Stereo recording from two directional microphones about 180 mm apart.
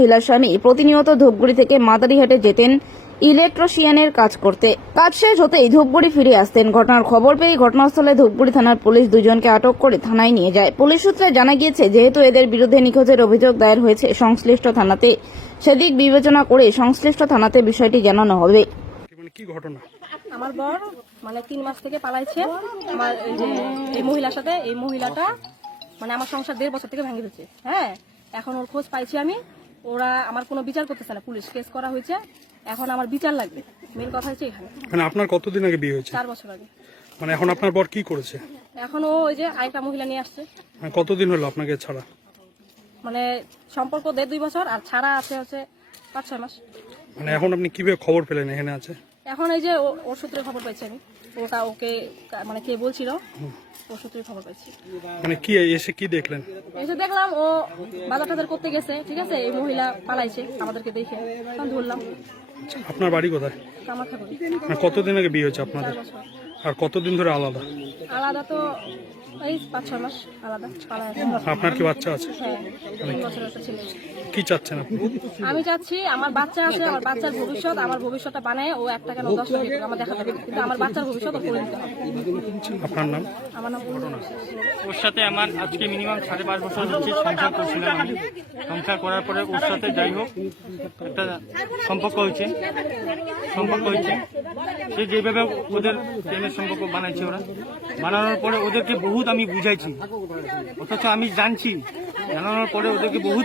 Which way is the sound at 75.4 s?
25° right (ahead or behind).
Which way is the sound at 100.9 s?
15° right (ahead or behind).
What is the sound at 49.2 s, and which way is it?
Speech, 25° right (ahead or behind).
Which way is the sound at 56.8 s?
25° right (ahead or behind).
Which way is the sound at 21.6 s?
25° right (ahead or behind).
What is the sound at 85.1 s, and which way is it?
A man's voice, 10° left (ahead or behind).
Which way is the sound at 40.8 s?
Centre (ahead or behind).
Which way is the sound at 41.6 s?
Centre (ahead or behind).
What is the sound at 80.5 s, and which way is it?
A woman's voice, 25° right (ahead or behind).